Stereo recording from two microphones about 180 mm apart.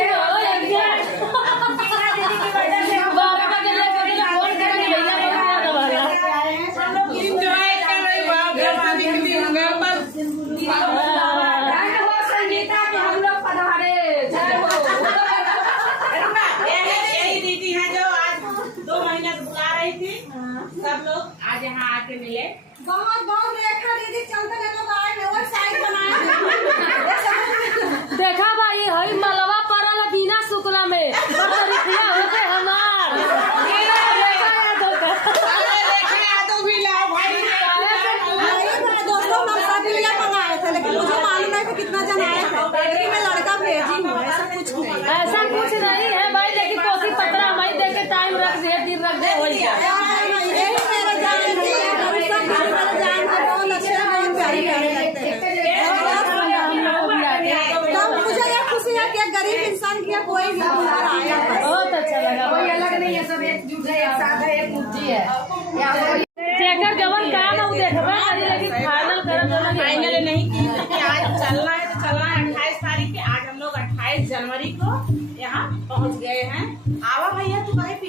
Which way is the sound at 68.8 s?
10° left (ahead or behind).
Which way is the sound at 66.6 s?
5° left (ahead or behind).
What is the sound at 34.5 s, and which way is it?
Snicker, 15° left (ahead or behind).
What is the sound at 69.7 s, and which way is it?
Music, 5° right (ahead or behind).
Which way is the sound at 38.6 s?
40° right (ahead or behind).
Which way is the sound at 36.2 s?
25° right (ahead or behind).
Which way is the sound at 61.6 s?
10° left (ahead or behind).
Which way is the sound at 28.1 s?
15° left (ahead or behind).